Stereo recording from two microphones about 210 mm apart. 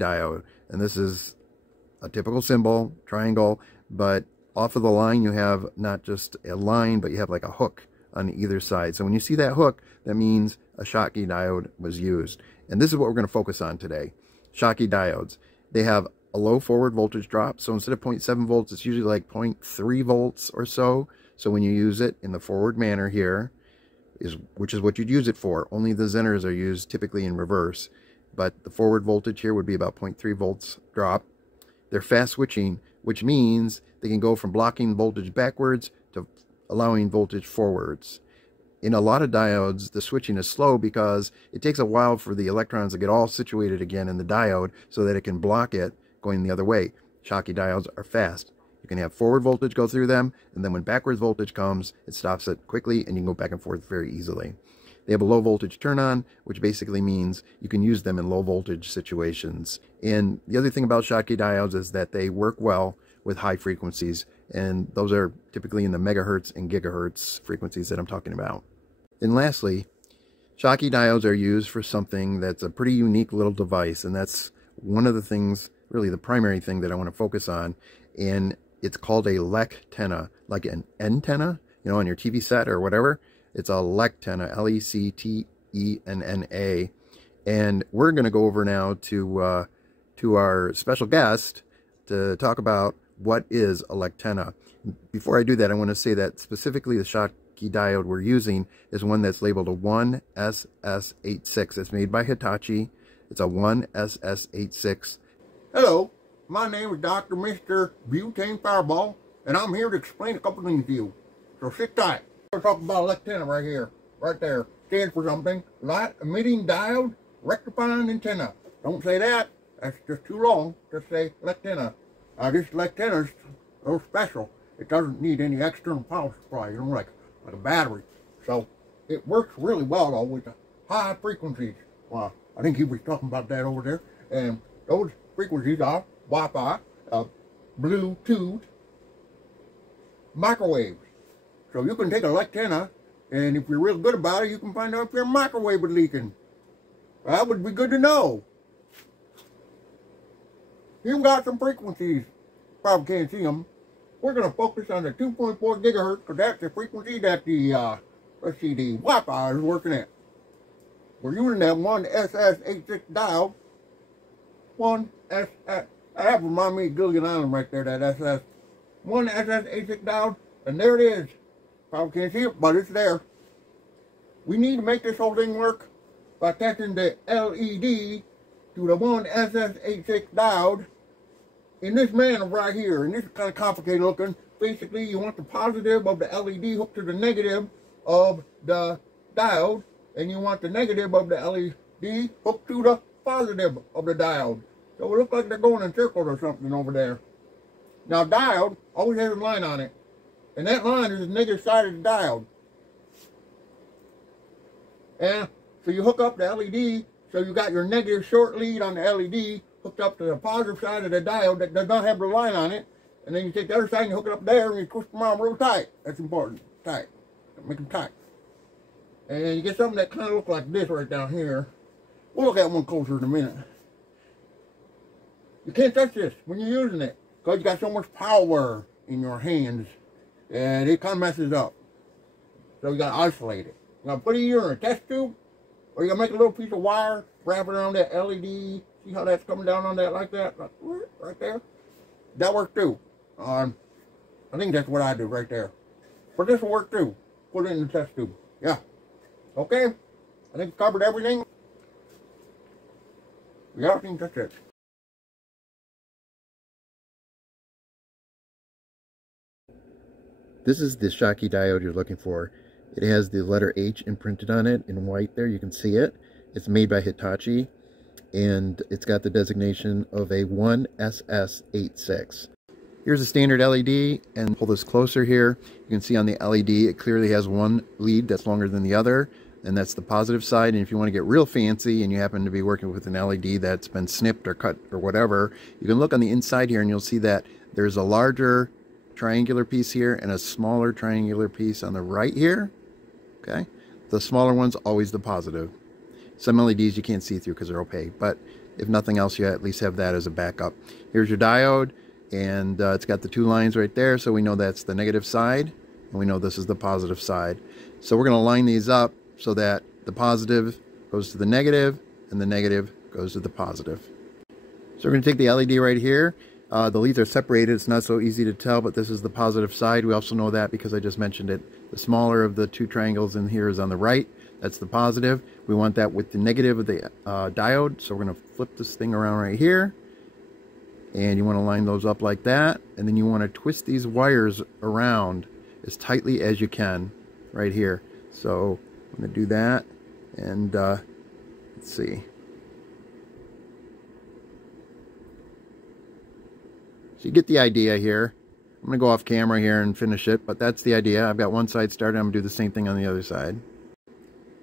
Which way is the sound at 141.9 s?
10° left (ahead or behind).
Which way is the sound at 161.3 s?
10° left (ahead or behind).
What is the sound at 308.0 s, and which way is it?
Speech, centre (ahead or behind).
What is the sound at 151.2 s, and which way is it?
Speech, 15° left (ahead or behind).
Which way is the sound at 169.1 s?
Centre (ahead or behind).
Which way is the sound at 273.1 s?
10° left (ahead or behind).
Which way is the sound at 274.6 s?
15° left (ahead or behind).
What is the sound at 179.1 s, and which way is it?
A man's voice, 5° left (ahead or behind).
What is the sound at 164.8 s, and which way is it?
A woman's voice, 5° left (ahead or behind).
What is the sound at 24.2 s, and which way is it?
Speech, 5° left (ahead or behind).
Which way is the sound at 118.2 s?
5° left (ahead or behind).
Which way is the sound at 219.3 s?
5° left (ahead or behind).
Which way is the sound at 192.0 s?
10° left (ahead or behind).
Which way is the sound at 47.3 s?
5° left (ahead or behind).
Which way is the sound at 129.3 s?
5° left (ahead or behind).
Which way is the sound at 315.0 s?
5° left (ahead or behind).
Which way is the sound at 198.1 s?
10° left (ahead or behind).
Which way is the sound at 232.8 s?
5° left (ahead or behind).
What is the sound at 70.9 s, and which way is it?
Speech, 5° left (ahead or behind).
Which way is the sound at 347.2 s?
10° left (ahead or behind).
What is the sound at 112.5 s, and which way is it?
Speech, centre (ahead or behind).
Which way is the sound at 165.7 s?
5° left (ahead or behind).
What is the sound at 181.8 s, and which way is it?
A man's voice, 5° left (ahead or behind).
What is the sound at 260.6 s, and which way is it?
Speech, 5° right (ahead or behind).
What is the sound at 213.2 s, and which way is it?
A man's voice, 5° left (ahead or behind).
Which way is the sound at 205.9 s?
Centre (ahead or behind).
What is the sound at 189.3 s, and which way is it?
A man's voice, 5° left (ahead or behind).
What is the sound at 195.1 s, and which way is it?
Speech, 5° left (ahead or behind).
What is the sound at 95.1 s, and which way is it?
Speech, 10° left (ahead or behind).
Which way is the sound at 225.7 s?
5° left (ahead or behind).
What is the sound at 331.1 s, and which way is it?
Speech, 10° left (ahead or behind).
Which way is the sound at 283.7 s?
Centre (ahead or behind).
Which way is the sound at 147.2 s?
10° left (ahead or behind).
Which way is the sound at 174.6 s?
5° left (ahead or behind).